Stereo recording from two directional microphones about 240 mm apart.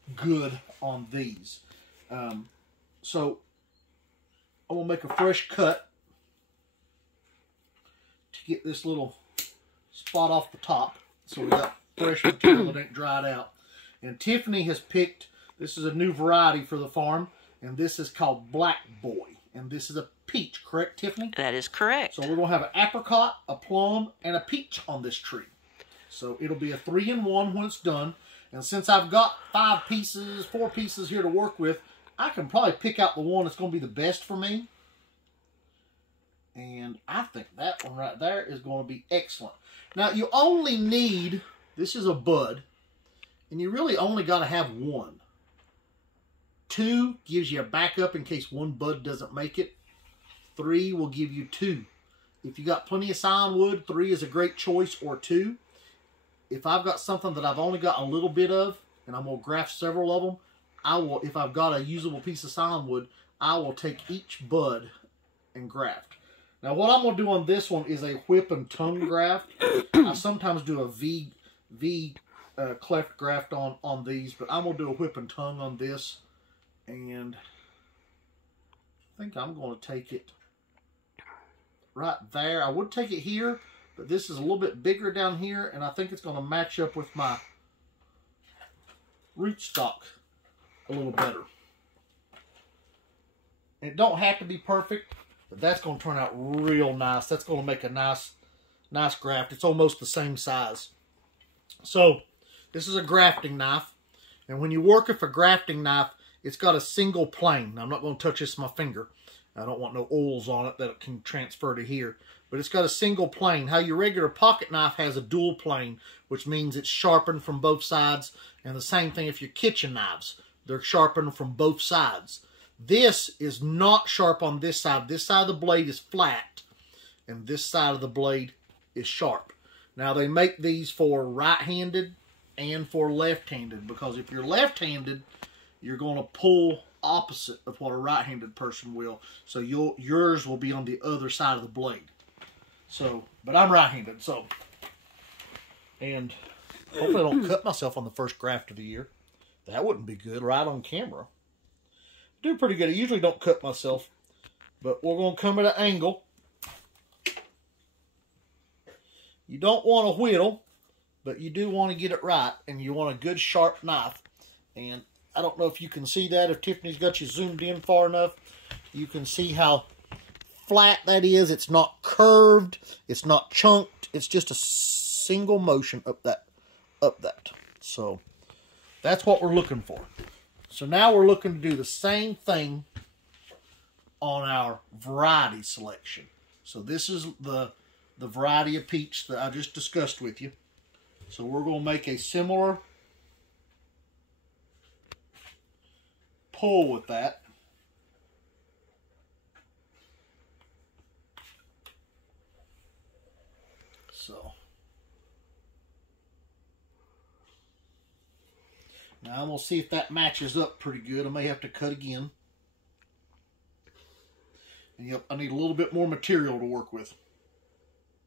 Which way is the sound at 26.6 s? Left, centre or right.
Centre.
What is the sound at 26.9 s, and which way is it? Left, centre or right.
Speech, right.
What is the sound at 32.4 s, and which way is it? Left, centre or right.
Speech, right.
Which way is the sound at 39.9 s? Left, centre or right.
Centre.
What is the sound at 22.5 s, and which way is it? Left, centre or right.
Speech, right.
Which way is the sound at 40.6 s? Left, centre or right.
Centre.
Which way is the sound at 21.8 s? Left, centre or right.
Centre.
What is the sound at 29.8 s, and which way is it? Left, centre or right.
Speech, centre.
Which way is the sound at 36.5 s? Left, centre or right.
Centre.